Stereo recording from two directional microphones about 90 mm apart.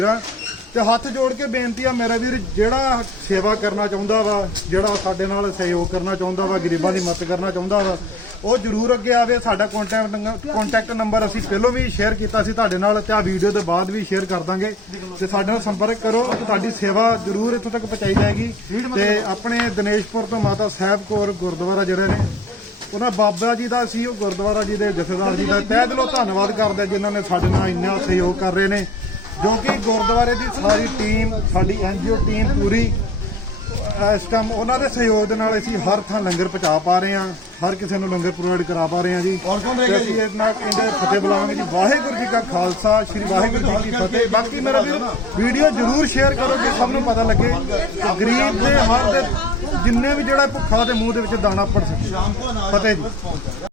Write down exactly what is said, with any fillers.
ਤੇ ਹੱਥ ਜੋੜ ਕੇ ਬੇਨਤੀ ਆ ਮੇਰਾ ਵੀਰ, ਜਿਹੜਾ ਸੇਵਾ ਕਰਨਾ ਚਾਹੁੰਦਾ ਵਾ, ਜਿਹੜਾ ਸਾਡੇ ਨਾਲ ਸਹਿਯੋਗ ਕਰਨਾ ਚਾਹੁੰਦਾ ਵਾ, ਗਰੀਬਾਂ ਦੀ ਮਦਦ ਕਰਨਾ ਚਾਹੁੰਦਾ ਵਾ, ਉਹ ਜ਼ਰੂਰ ਅੱਗੇ ਆਵੇ। ਸਾਡਾ ਕੰਟੈਕਟ ਕੰਟੈਕਟ ਨੰਬਰ ਅਸੀਂ ਪਹਿਲਾਂ ਵੀ ਸ਼ੇਅਰ ਕੀਤਾ ਸੀ ਤੁਹਾਡੇ ਨਾਲ, ਤੇ ਆ ਵੀਡੀਓ ਦੇ ਬਾਅਦ ਵੀ ਸ਼ੇਅਰ ਕਰ ਦਾਂਗੇ। ਤੇ ਸਾਡੇ ਨਾਲ ਸੰਪਰਕ ਕਰੋ, ਤੁਹਾਡੀ ਸੇਵਾ ਜ਼ਰੂਰ ਇੱਥੋਂ ਤੱਕ ਪਹੁੰਚਾਈ ਜਾਏਗੀ। ਤੇ ਆਪਣੇ ਦਿਨੇਸ਼ਪੁਰ ਤੋਂ ਮਾਤਾ ਸਾਹਿਬ ਕੌਰ ਗੁਰਦੁਆਰਾ ਜਿਹੜੇ ਨੇ, ਉਹਨਾਂ ਬਾਬਾ ਜੀ ਦਾ ਸੀ, ਉਹ ਗੁਰਦੁਆਰਾ ਜੀ ਦੇ ਜਥੇਦਾਰ ਜੀ ਦਾ ਤਹਿ ਦਿਲੋਂ ਧੰਨਵਾਦ ਕਰਦੇ ਜਿਨ੍ਹਾਂ ਨੇ ਸਾਡੇ ਨਾਲ ਇੰਨਾ ਸਹਿਯੋਗ ਕਰ ਰਹੇ ਨੇ, ਜੋ ਕਿ ਗੁਰਦੁਆਰੇ ਦੀ ਸਾਰੀ ਟੀਮ, ਸਾਡੀ ਐਨ ਜੀ ਓ ਟੀਮ ਪੂਰੀ ਇਸ ਟਾਈਮ ਉਹਨਾਂ ਦੇ ਸਹਿਯੋਗ ਦੇ ਨਾਲ ਅਸੀਂ ਹਰ ਥਾਂ ਲੰਗਰ ਪਹੁੰਚਾ ਪਾ ਰਹੇ ਹਾਂ, ਹਰ ਕਿਸੇ ਨੂੰ ਲੰਗਰ ਪ੍ਰੋਵਾਈਡ ਕਰਾ ਪਾ ਰਹੇ ਹਾਂ ਜੀ। ਅਸੀਂ ਇਹਨਾਂ ਕਹਿੰਦੇ ਫਤਿਹ ਬੁਲਾਵਾਂਗੇ ਜੀ। ਵਾਹਿਗੁਰੂ ਜੀ ਕਾ ਖਾਲਸਾ, ਸ਼੍ਰੀ ਵਾਹਿਗੁਰੂ ਜੀ ਕੀ ਫਤਿਹ। ਬਾਕੀ ਮੇਰਾ ਵੀਰ ਵੀਡੀਓ ਜ਼ਰੂਰ ਸ਼ੇਅਰ ਕਰੋ ਕਿ ਸਭ ਨੂੰ ਪਤਾ ਲੱਗੇ, ਗਰੀਬ ਦੇ ਹਰ ਦੇ ਜਿੰਨੇ ਵੀ ਜਿਹੜਾ ਭੁੱਖਾ ਦੇ ਮੂੰਹ ਦੇ ਵਿੱਚ ਦਾਣਾ ਪੜ ਸਕੇ। ਫਤਿਹ ਜੀ।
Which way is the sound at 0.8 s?
30° left (ahead or behind).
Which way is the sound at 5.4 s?
25° left (ahead or behind).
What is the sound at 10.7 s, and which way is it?
Speech, 20° left (ahead or behind).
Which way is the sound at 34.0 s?
25° left (ahead or behind).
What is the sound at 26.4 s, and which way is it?
A man's voice, 30° left (ahead or behind).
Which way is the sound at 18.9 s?
30° left (ahead or behind).